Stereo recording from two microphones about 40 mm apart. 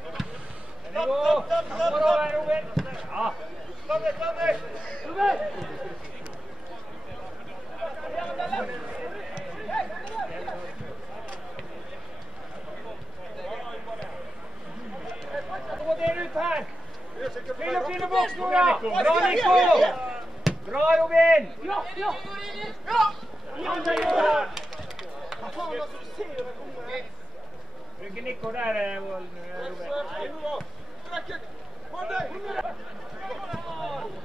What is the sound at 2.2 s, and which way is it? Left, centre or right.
A man's voice, right.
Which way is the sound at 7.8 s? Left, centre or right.
Centre.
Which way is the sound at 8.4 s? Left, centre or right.
Centre.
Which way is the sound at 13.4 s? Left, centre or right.
Centre.